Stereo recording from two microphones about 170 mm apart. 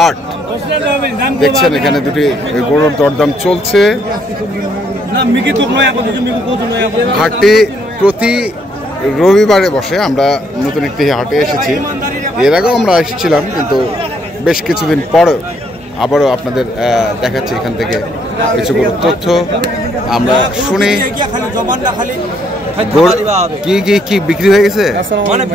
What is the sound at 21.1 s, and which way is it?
Speech, 25° right (ahead or behind).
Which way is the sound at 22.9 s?
Centre (ahead or behind).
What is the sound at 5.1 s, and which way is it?
Speech, 90° right.